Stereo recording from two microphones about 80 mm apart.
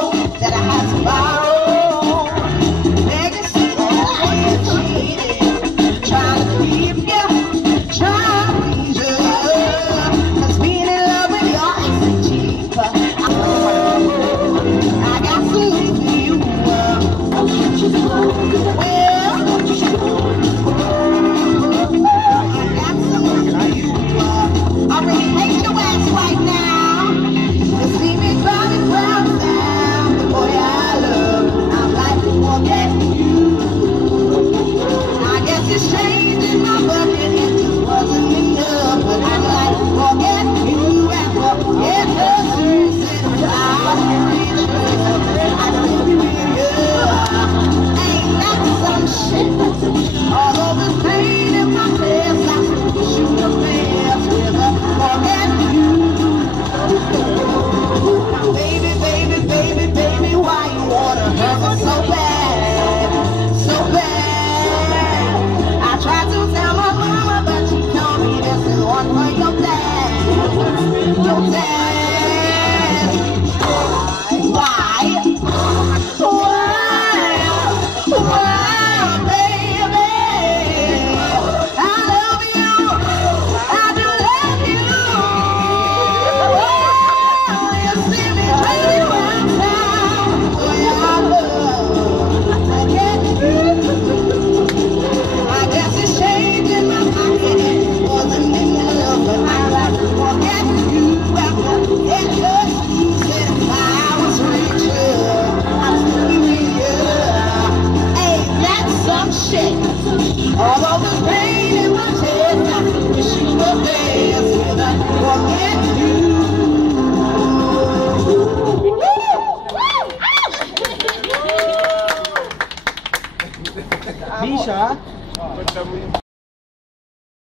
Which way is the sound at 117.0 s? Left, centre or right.
Centre.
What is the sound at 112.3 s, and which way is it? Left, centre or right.
Music, centre.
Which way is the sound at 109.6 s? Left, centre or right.
Right.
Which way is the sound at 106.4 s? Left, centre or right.
Right.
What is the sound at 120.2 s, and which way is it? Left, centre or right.
Music, right.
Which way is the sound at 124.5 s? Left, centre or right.
Right.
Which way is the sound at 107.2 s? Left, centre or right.
Centre.